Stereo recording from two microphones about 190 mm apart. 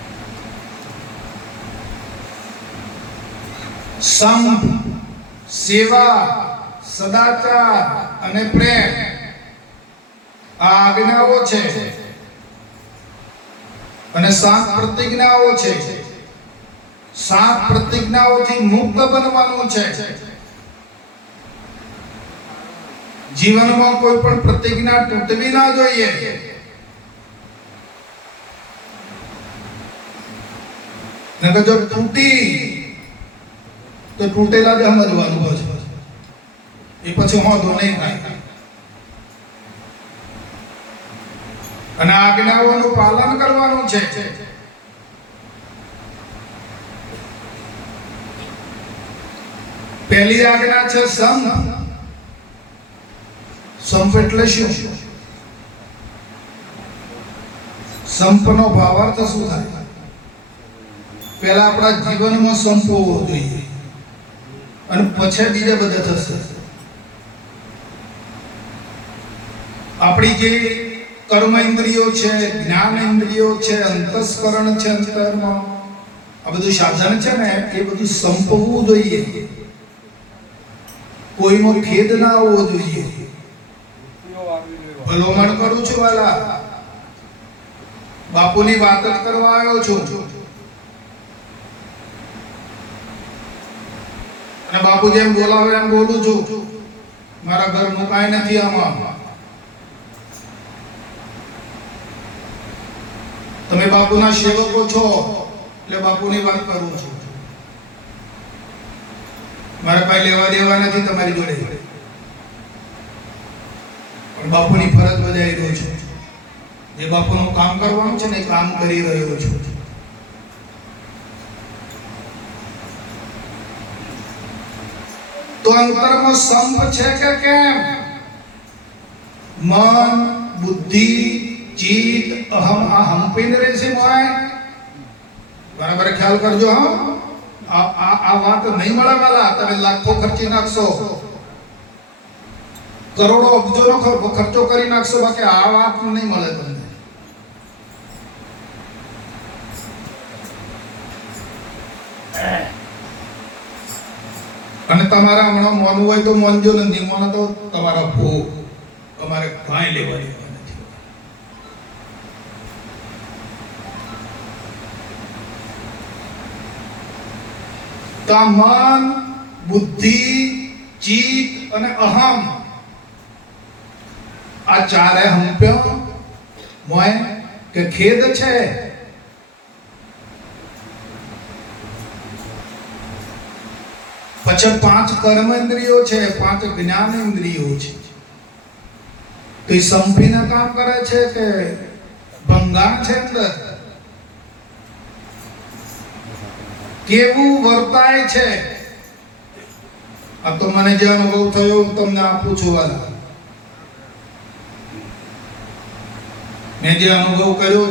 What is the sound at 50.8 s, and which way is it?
Speech, 55° right (ahead or behind).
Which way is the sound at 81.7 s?
55° right (ahead or behind).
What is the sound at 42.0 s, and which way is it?
A man's voice, 55° right (ahead or behind).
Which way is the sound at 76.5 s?
55° right (ahead or behind).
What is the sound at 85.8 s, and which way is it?
A man's voice, 55° right (ahead or behind).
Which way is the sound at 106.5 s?
55° right (ahead or behind).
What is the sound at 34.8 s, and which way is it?
A man's voice, 60° right (ahead or behind).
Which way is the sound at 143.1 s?
55° right (ahead or behind).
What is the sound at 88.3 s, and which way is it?
A man's voice, 55° right (ahead or behind).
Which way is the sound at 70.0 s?
55° right (ahead or behind).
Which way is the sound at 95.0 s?
55° right (ahead or behind).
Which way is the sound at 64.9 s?
55° right (ahead or behind).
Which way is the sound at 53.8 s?
55° right (ahead or behind).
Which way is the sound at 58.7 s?
55° right (ahead or behind).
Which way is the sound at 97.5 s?
55° right (ahead or behind).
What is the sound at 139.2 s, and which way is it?
A man's voice, 55° right (ahead or behind).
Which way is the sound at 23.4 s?
55° right (ahead or behind).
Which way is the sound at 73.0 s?
55° right (ahead or behind).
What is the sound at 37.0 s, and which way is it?
A man's voice, 55° right (ahead or behind).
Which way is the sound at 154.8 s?
55° right (ahead or behind).